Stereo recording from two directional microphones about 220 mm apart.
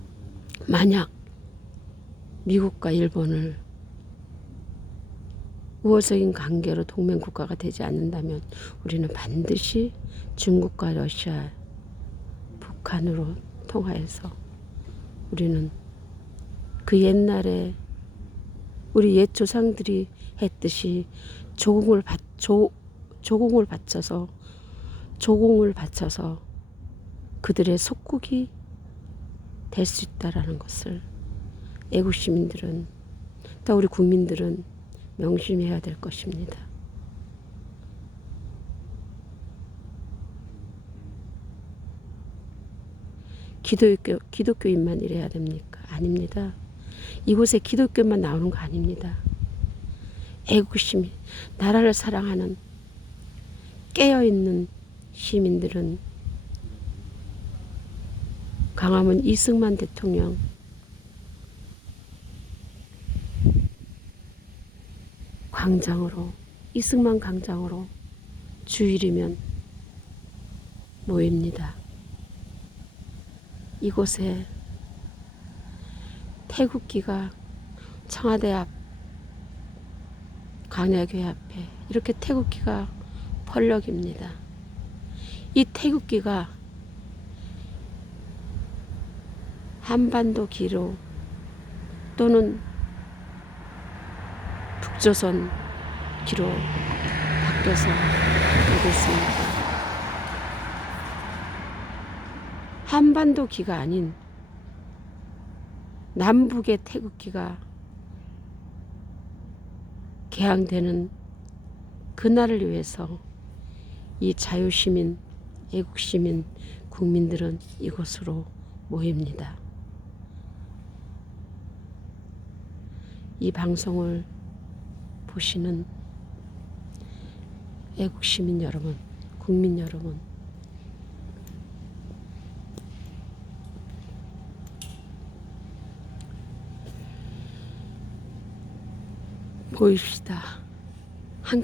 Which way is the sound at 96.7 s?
40° right (ahead or behind).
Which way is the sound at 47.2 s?
10° left (ahead or behind).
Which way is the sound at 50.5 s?
10° left (ahead or behind).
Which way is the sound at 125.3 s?
5° left (ahead or behind).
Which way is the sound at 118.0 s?
5° left (ahead or behind).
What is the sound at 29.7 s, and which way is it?
Speech, 10° left (ahead or behind).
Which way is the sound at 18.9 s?
10° left (ahead or behind).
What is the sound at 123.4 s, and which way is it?
Speech, 5° left (ahead or behind).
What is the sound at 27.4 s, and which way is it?
Speech, 10° left (ahead or behind).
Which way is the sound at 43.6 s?
10° left (ahead or behind).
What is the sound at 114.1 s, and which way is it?
A woman's voice, 5° left (ahead or behind).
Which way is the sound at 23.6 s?
10° left (ahead or behind).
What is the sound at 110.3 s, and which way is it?
Speech, 5° left (ahead or behind).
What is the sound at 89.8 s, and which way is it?
Speech, 5° left (ahead or behind).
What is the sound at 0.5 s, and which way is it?
Speech, 10° left (ahead or behind).